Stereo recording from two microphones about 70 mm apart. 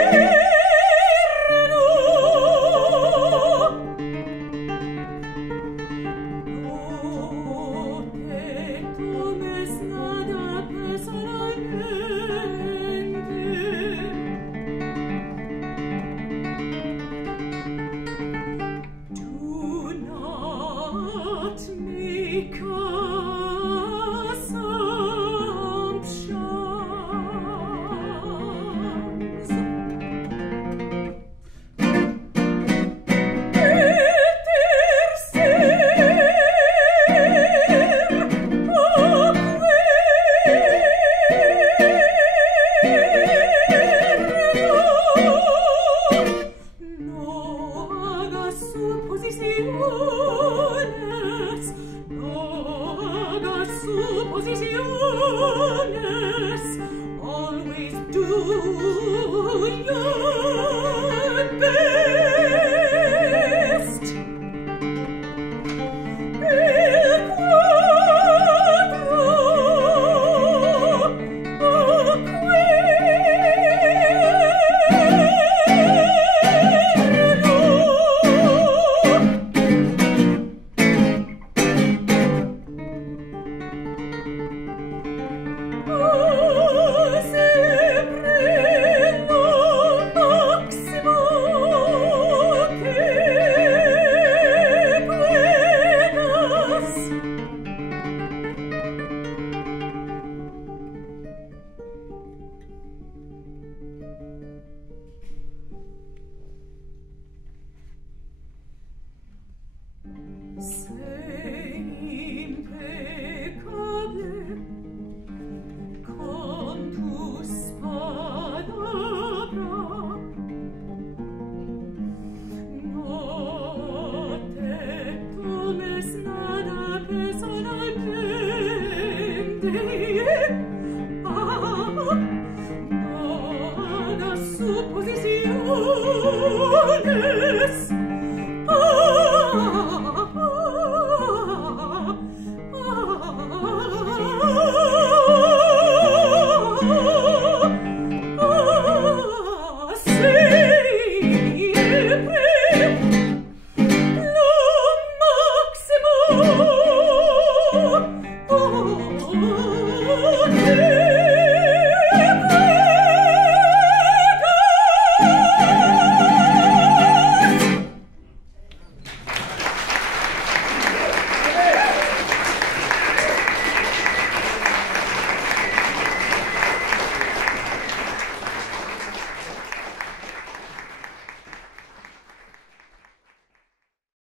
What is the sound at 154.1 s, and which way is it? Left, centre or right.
Opera, right.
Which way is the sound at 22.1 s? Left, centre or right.
Right.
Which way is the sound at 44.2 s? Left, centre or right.
Right.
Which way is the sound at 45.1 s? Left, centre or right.
Right.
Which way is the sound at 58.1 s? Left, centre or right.
Right.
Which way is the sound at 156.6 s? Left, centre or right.
Right.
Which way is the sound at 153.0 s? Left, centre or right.
Centre.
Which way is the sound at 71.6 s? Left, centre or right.
Right.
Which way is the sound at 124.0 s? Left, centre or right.
Right.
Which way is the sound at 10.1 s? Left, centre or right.
Right.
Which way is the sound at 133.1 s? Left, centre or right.
Right.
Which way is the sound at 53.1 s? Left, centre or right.
Right.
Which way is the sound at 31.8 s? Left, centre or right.
Centre.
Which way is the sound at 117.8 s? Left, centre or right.
Right.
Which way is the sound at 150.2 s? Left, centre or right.
Right.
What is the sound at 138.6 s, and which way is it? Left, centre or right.
Opera, right.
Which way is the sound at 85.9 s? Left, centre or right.
Right.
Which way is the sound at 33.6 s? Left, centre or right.
Right.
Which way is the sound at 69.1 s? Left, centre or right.
Right.